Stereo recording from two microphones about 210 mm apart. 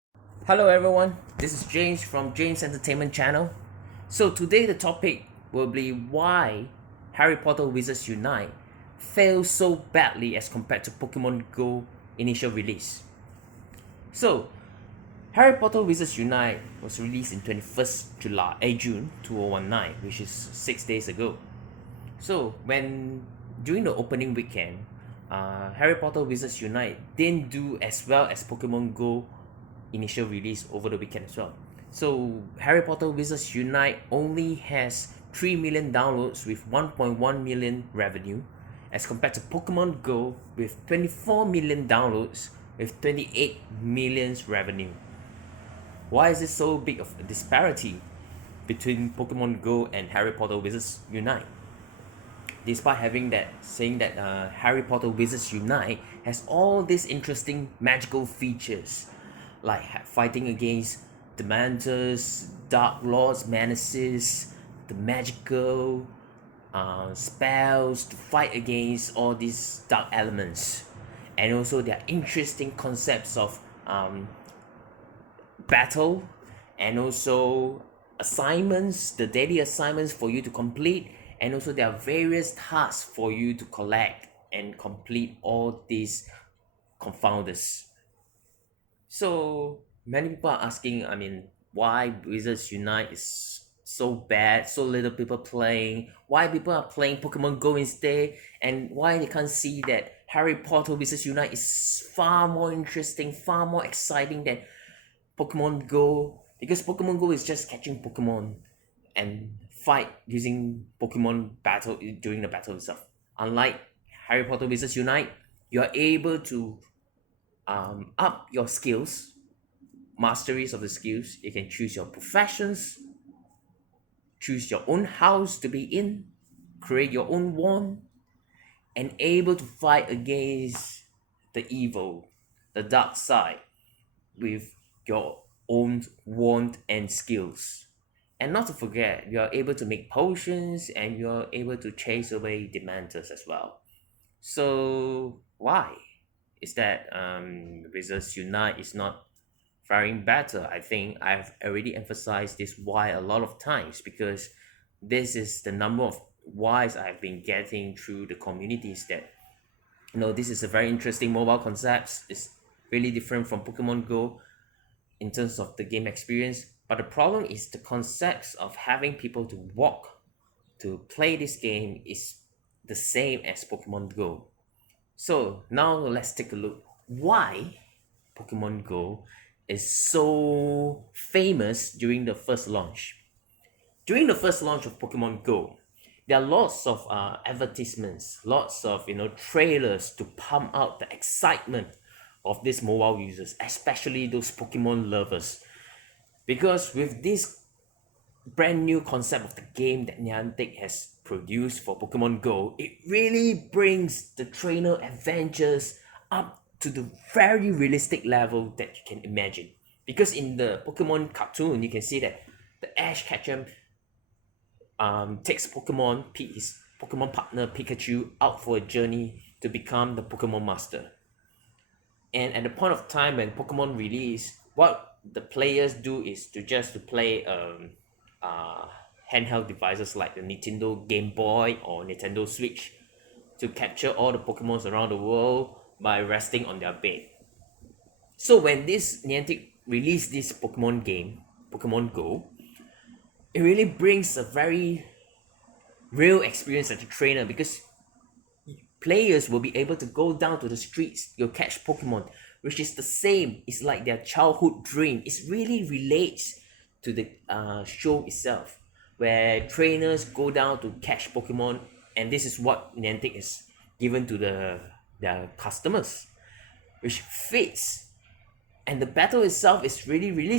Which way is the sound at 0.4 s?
30° right (ahead or behind).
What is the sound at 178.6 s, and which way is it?
Speech, 50° right (ahead or behind).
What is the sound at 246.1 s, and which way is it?
Speech, 50° right (ahead or behind).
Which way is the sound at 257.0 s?
55° right (ahead or behind).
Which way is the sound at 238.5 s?
55° right (ahead or behind).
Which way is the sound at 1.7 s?
60° right (ahead or behind).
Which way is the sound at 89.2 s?
55° right (ahead or behind).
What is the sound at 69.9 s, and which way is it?
Speech, 55° right (ahead or behind).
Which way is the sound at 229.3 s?
55° right (ahead or behind).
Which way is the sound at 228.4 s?
55° right (ahead or behind).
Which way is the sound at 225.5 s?
55° right (ahead or behind).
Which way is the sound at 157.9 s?
65° right (ahead or behind).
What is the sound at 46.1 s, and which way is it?
Speech, 60° right (ahead or behind).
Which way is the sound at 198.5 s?
50° right (ahead or behind).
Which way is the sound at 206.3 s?
55° right (ahead or behind).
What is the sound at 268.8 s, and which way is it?
Speech, 55° right (ahead or behind).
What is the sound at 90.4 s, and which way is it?
Speech, 55° right (ahead or behind).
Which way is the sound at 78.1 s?
40° right (ahead or behind).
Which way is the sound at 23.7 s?
60° right (ahead or behind).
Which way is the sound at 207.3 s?
55° right (ahead or behind).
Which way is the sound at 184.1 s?
70° right (ahead or behind).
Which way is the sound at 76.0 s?
50° right (ahead or behind).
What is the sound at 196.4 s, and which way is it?
Speech, 55° right (ahead or behind).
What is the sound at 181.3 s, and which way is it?
Speech, 50° right (ahead or behind).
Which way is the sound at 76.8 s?
60° right (ahead or behind).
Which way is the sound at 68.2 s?
55° right (ahead or behind).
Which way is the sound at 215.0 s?
55° right (ahead or behind).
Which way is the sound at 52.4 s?
60° right (ahead or behind).